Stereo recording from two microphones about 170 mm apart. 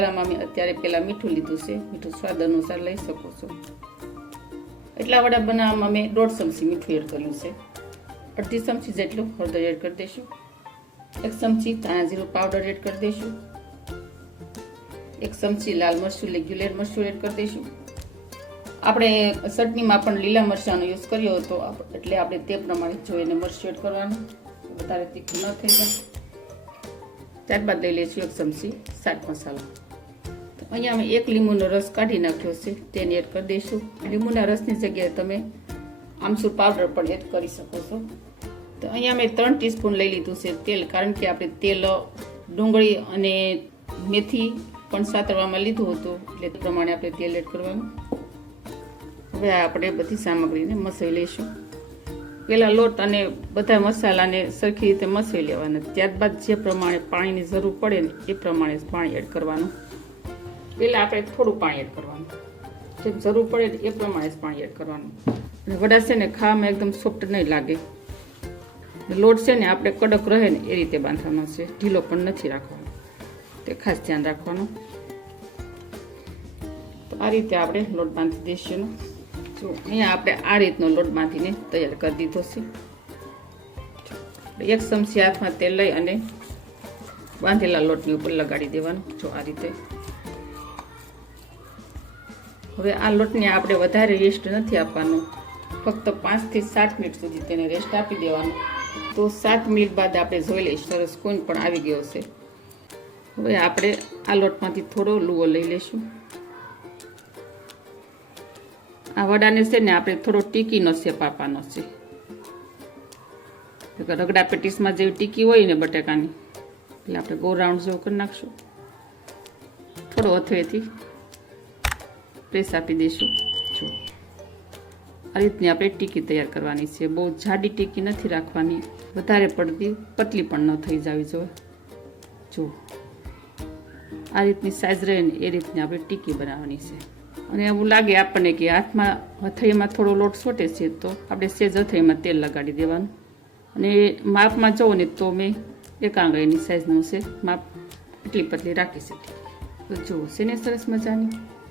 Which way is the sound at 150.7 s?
65° right (ahead or behind).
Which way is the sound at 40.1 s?
Centre (ahead or behind).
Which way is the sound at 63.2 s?
55° right (ahead or behind).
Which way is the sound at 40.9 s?
50° right (ahead or behind).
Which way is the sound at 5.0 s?
55° right (ahead or behind).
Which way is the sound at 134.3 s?
60° right (ahead or behind).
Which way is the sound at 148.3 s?
60° right (ahead or behind).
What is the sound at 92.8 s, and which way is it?
A woman's voice, 55° right (ahead or behind).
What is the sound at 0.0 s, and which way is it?
Speech, 60° right (ahead or behind).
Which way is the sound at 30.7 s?
60° right (ahead or behind).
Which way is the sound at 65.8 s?
60° right (ahead or behind).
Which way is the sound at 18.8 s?
55° right (ahead or behind).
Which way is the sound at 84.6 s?
60° right (ahead or behind).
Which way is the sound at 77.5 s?
50° right (ahead or behind).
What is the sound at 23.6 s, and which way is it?
A woman's voice, 65° right (ahead or behind).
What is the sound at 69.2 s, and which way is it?
Speech, 60° right (ahead or behind).